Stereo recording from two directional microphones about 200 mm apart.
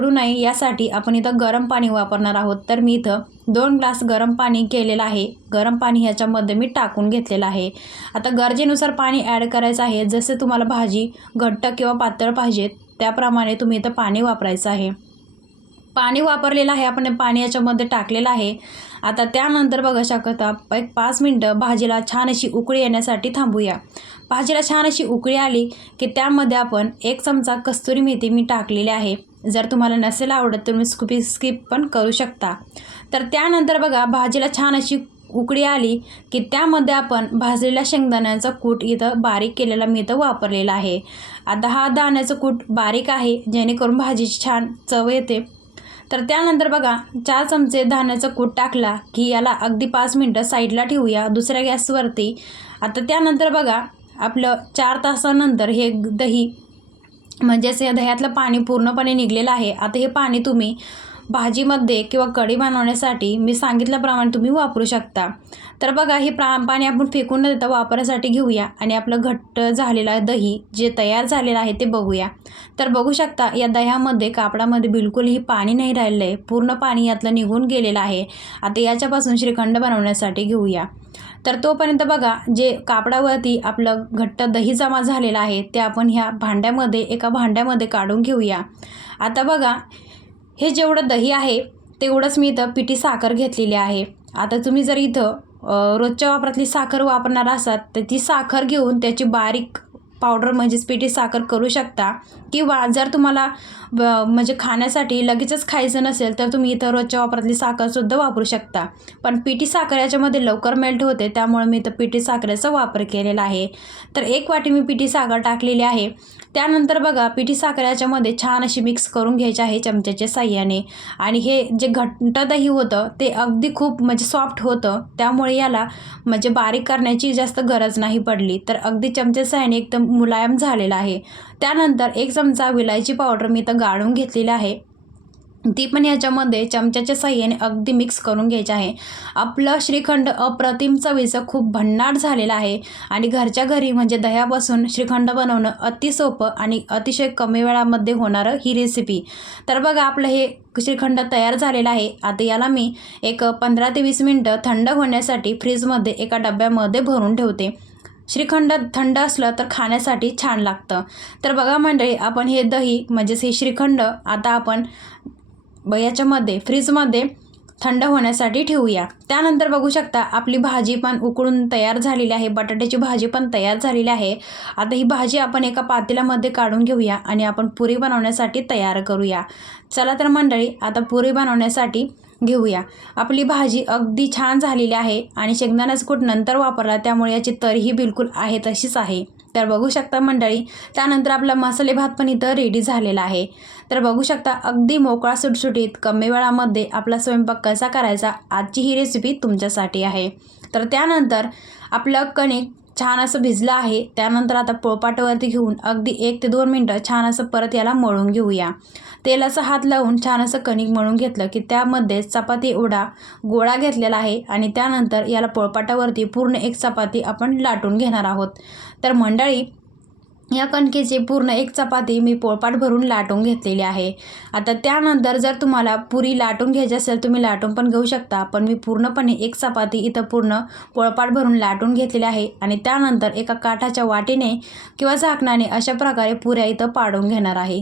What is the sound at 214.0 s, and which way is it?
Speech, 20° right (ahead or behind).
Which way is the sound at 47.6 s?
25° right (ahead or behind).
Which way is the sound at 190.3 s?
20° right (ahead or behind).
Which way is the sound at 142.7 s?
25° right (ahead or behind).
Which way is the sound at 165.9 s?
25° right (ahead or behind).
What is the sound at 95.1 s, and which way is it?
Speech, 25° right (ahead or behind).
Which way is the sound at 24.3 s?
25° right (ahead or behind).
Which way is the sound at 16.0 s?
25° right (ahead or behind).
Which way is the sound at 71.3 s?
25° right (ahead or behind).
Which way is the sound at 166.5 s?
25° right (ahead or behind).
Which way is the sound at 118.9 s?
25° right (ahead or behind).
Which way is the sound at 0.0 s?
25° right (ahead or behind).